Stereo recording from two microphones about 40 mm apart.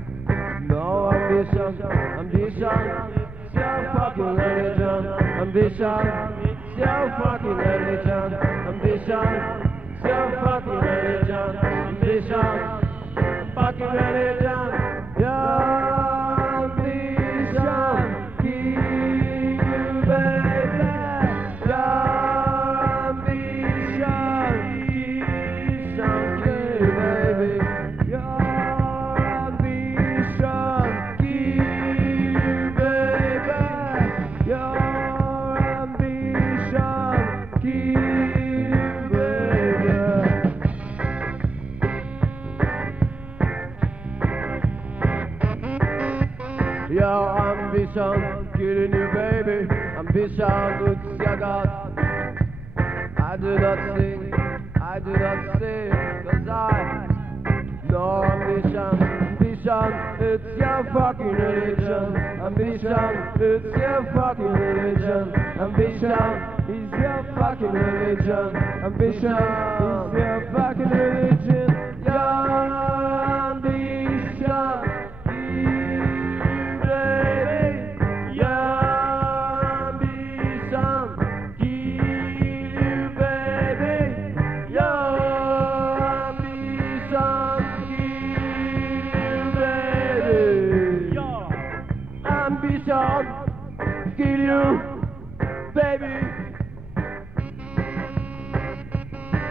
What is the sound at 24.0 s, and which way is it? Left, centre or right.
Music, right.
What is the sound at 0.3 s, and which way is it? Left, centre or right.
Music, right.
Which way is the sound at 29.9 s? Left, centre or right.
Right.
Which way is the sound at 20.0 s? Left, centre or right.
Right.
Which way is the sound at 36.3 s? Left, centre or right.
Right.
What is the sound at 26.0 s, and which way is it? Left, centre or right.
Music, right.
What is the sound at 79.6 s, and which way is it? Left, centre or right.
Music, right.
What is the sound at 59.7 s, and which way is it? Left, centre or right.
Music, right.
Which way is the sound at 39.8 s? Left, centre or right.
Right.